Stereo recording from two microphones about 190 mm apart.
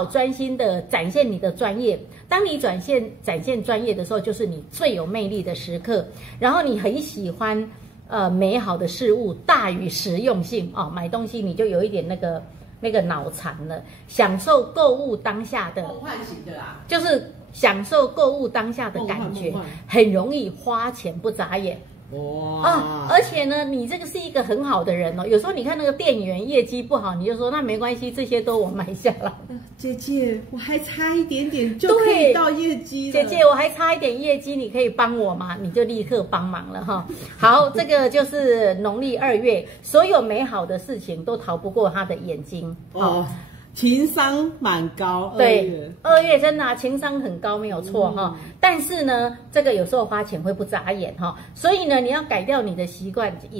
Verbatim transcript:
专心的展现你的专业。当你展现展现专业的时候，就是你最有魅力的时刻。然后你很喜欢呃美好的事物大于实用性哦，买东西你就有一点那个那个脑残了，享受购物当下的梦幻型的啦，就是享受购物当下的感觉，很容易花钱不眨眼。哇啊！而且呢，你这个是一个很好的人哦。有时候你看那个店员业绩不好，你就说那没关系，这些都我买下来。姐姐，我还差一点点就可以到业绩了。姐姐，我还差一点业绩，你可以帮我吗？你就立刻帮忙了哈。好，这个就是农历二月，所有美好的事情都逃不过他的眼睛哦。情商蛮高，对，二月真的、啊、情商很高，没有错哈、嗯。但是呢，这个有时候花钱会不眨眼哈，所以呢，你要改掉你的习惯。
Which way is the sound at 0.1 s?
5° left (ahead or behind).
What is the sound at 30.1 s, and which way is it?
A woman's voice, 20° left (ahead or behind).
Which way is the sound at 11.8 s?
30° right (ahead or behind).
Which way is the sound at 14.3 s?
10° left (ahead or behind).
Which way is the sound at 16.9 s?
5° left (ahead or behind).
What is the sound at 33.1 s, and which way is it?
A woman's voice, 10° left (ahead or behind).